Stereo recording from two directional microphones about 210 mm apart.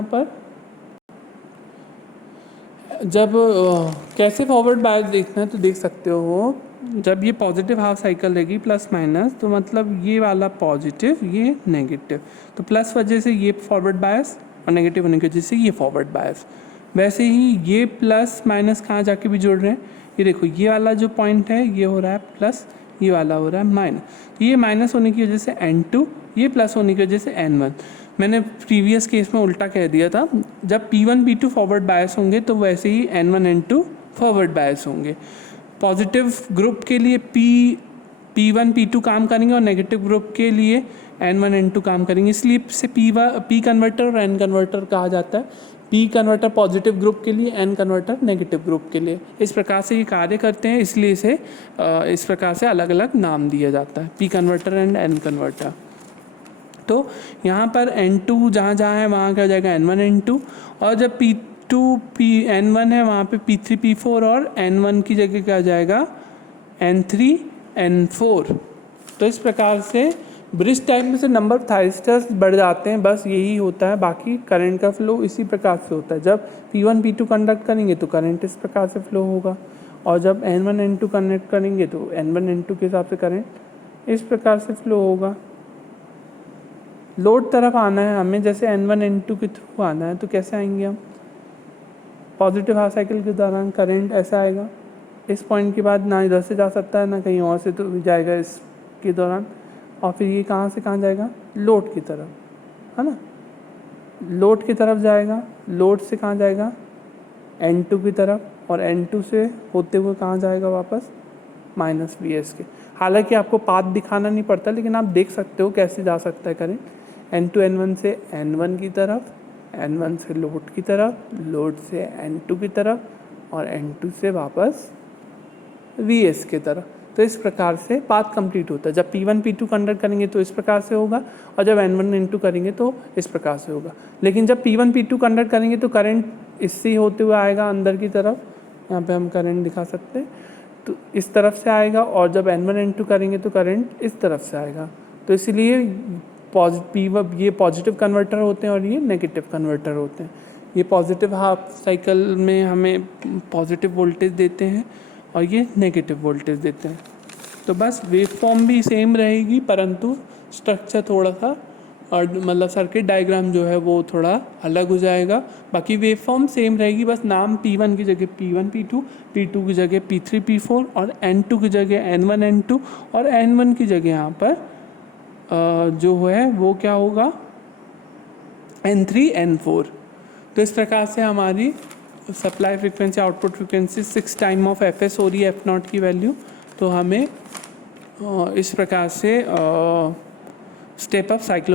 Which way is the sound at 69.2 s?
30° left (ahead or behind).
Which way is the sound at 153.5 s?
40° left (ahead or behind).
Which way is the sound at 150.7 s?
15° left (ahead or behind).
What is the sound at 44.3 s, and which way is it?
Speech, 25° left (ahead or behind).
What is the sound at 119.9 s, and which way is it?
Speech, 10° left (ahead or behind).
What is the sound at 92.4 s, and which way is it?
Speech, 5° left (ahead or behind).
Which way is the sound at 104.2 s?
10° left (ahead or behind).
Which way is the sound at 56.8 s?
50° left (ahead or behind).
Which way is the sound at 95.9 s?
10° left (ahead or behind).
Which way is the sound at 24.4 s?
50° left (ahead or behind).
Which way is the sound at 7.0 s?
50° left (ahead or behind).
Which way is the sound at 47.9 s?
20° left (ahead or behind).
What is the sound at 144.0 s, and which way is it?
A man's voice, 10° left (ahead or behind).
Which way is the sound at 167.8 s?
50° left (ahead or behind).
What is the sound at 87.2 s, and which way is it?
A woman's voice, 15° left (ahead or behind).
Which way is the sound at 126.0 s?
15° left (ahead or behind).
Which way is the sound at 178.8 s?
45° left (ahead or behind).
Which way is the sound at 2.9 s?
25° left (ahead or behind).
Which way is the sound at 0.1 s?
25° left (ahead or behind).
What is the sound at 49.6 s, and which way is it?
Speech, 50° left (ahead or behind).